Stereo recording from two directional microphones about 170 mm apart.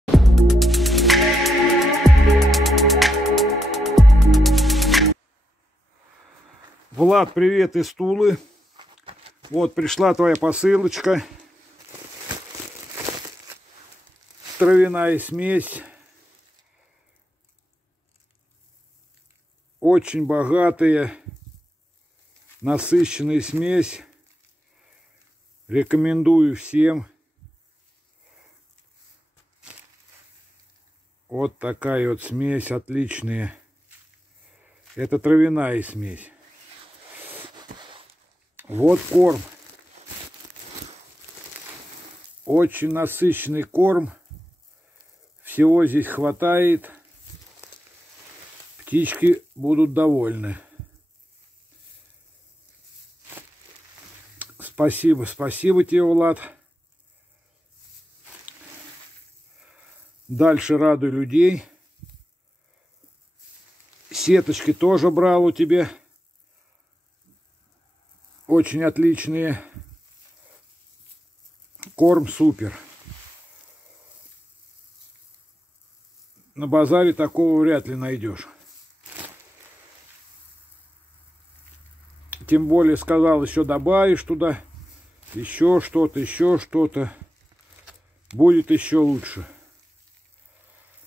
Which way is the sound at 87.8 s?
5° right (ahead or behind).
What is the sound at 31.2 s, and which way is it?
Speech, 5° right (ahead or behind).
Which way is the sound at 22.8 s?
5° right (ahead or behind).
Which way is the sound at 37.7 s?
30° right (ahead or behind).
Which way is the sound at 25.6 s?
5° right (ahead or behind).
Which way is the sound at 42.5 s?
10° right (ahead or behind).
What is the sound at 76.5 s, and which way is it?
Speech, 5° right (ahead or behind).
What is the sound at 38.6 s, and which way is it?
Speech, 10° right (ahead or behind).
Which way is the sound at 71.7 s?
10° right (ahead or behind).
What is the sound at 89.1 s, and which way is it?
Speech, 10° right (ahead or behind).